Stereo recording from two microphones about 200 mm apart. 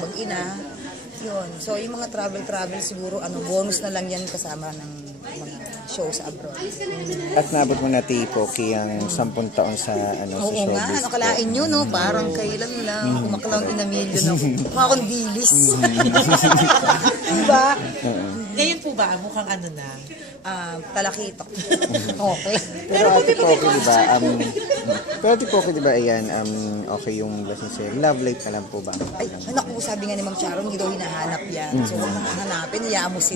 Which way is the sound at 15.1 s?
5° left (ahead or behind).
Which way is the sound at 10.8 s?
5° left (ahead or behind).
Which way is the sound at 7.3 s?
40° left (ahead or behind).